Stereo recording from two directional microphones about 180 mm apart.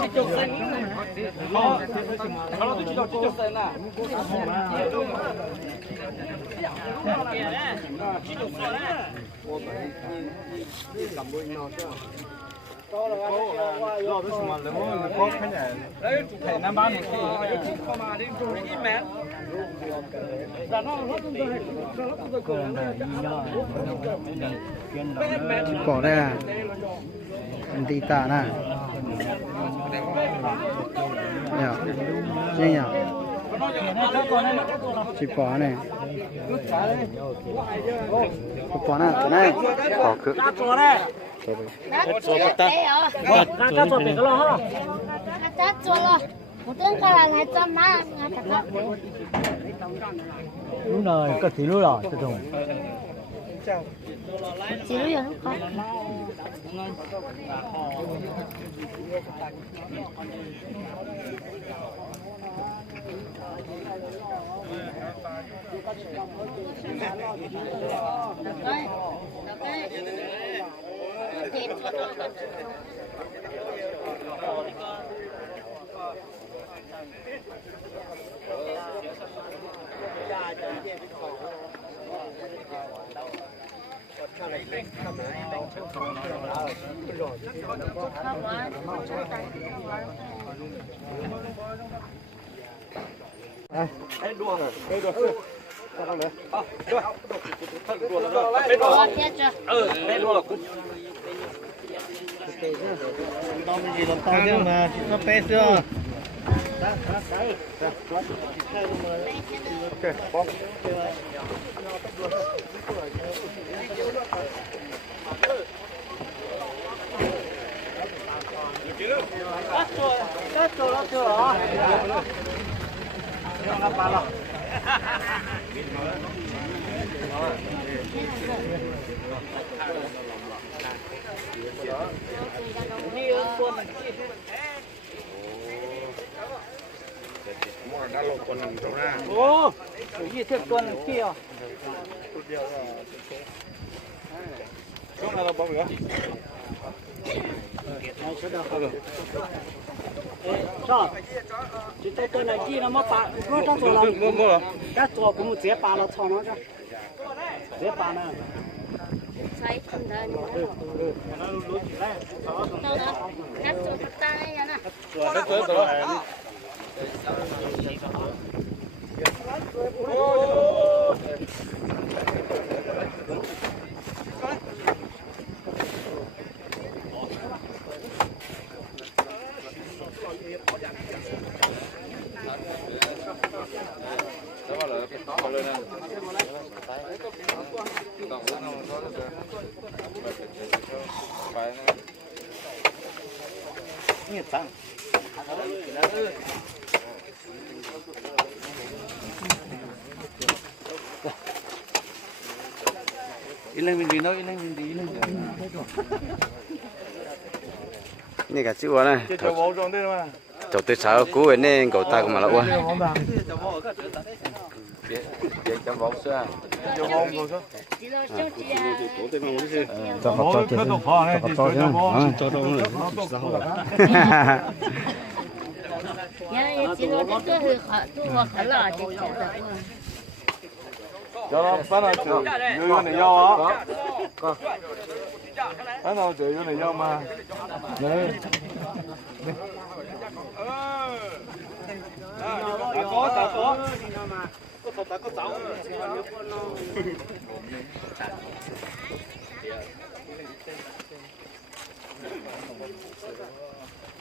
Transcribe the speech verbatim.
จุกเส้นอ๋อเราต้องจุกจุกเส้นน่ะจุกเส้นน่ะ我们一一感冒闹这。哦，老是什么？然后我看见，海南把那个有情况嘛，你就是一买，然后他们都是，他们都个人的医药，搞的啊，很地大呢，呀，这样，去跑呢。跑呢，呢，跑去。做不得，我那家做别个了哈。那家做了，我等下来做嘛，那大家。lúc nào có tí lúc nào, chứ không. Tí lúc nào không? Đấy đua rồi, đây đua chưa? Sao đâu nữa? À, đua. Thật đua rồi đó. Đây đua. Ừ, đây đua là cũng. Tao cái gì nó tao chứ mà, nó bé chưa? Ok, bom. Cắt rồi, cắt rồi nó chưa hả? Nó ba lọ. Ồ, cái gì thêm con này kia à? Chỗ nào là bom nữa? Này chỗ nào không? Sao? Chỉ tới tôi này gì nó mất ba, nó trong chỗ làm. Mua mua. Cái chỗ cũng một dễ ba nó cho nó cho. Dễ ba nè. Sai không đấy. Nó lú chỉ đấy. Đâu đó? Cái chỗ ta này nè. Chỗ nó tới rồi. Nhiệt tăng. Ilang mình đi đâu, ilang mình đi, ilang mình đi. Này cả chịu này. Chỗ tôi sao cú vậy nên cậu ta cũng mà lỗ. Việc chăm bón xưa. Chăm bón rồi sao? Cho họ cho cho cho cho cho cho cho nó bắt đầu chửi vô này nhau á, bắt đầu chửi vô này nhau mà, đấy, có có có, có thật có cháu,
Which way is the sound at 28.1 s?
5° left (ahead or behind).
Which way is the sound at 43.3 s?
35° left (ahead or behind).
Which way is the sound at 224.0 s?
20° left (ahead or behind).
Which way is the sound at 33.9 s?
30° left (ahead or behind).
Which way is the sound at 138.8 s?
50° right (ahead or behind).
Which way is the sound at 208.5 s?
15° left (ahead or behind).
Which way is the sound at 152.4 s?
40° right (ahead or behind).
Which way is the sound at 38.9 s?
20° left (ahead or behind).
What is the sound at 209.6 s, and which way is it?
Speech, 35° left (ahead or behind).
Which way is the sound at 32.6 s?
5° left (ahead or behind).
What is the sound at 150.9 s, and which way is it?
Speech, 30° right (ahead or behind).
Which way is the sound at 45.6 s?
30° right (ahead or behind).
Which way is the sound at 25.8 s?
Centre (ahead or behind).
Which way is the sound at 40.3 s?
25° left (ahead or behind).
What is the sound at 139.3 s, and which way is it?
Speech, 30° right (ahead or behind).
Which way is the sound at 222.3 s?
30° left (ahead or behind).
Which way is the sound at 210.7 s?
Centre (ahead or behind).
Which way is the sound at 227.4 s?
50° right (ahead or behind).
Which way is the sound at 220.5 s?
Centre (ahead or behind).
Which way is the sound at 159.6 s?
50° right (ahead or behind).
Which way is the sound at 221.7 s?
15° left (ahead or behind).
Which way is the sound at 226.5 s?
45° right (ahead or behind).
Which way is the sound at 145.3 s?
45° right (ahead or behind).